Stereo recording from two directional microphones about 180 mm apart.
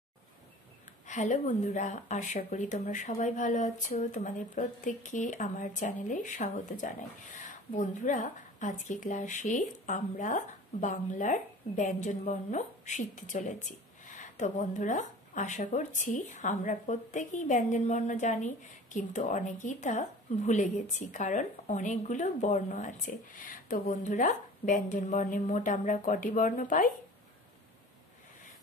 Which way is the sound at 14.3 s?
40° left (ahead or behind).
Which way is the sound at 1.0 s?
40° left (ahead or behind).